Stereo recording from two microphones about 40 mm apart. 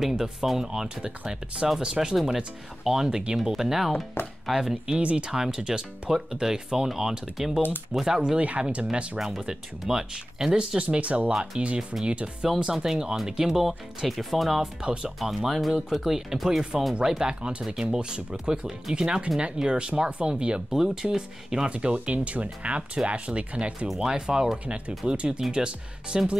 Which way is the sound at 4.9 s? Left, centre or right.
Right.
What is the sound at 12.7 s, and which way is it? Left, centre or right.
Speech, centre.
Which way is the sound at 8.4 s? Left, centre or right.
Right.